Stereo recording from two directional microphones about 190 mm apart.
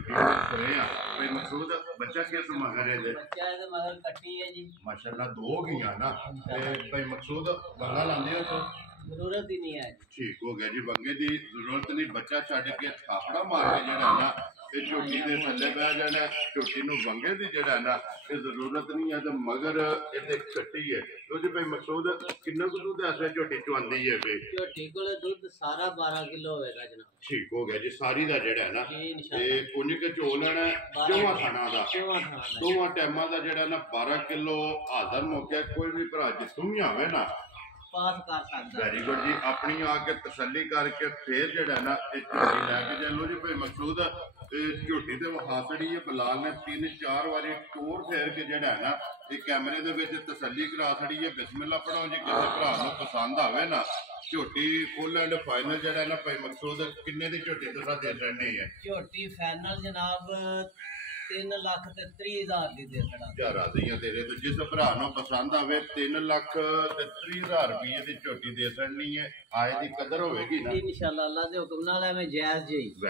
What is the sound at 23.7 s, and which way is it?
A man's voice, 25° left (ahead or behind).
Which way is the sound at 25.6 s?
35° left (ahead or behind).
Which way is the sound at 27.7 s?
40° left (ahead or behind).